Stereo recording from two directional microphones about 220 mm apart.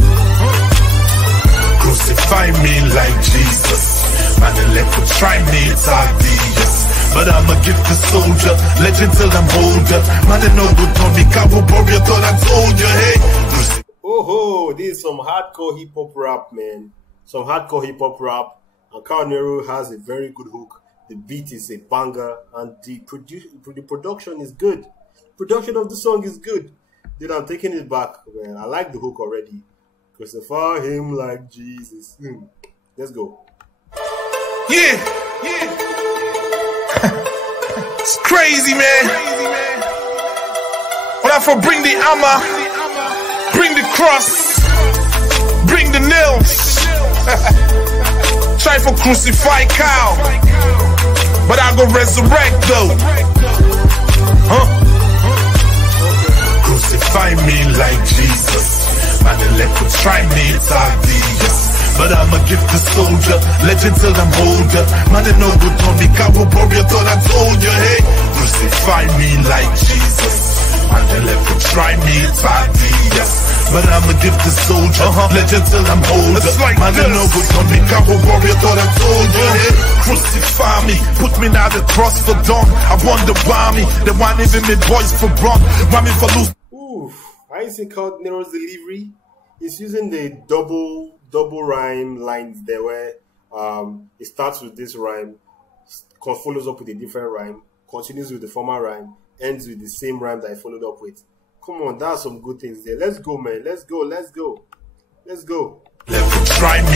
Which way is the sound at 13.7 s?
Centre (ahead or behind).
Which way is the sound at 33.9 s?
Centre (ahead or behind).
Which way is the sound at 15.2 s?
Centre (ahead or behind).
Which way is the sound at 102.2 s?
40° right (ahead or behind).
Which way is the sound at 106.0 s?
Centre (ahead or behind).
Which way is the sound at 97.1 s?
40° right (ahead or behind).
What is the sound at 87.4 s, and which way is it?
Speech, 35° right (ahead or behind).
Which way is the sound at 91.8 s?
40° right (ahead or behind).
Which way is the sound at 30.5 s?
40° right (ahead or behind).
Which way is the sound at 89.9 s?
25° right (ahead or behind).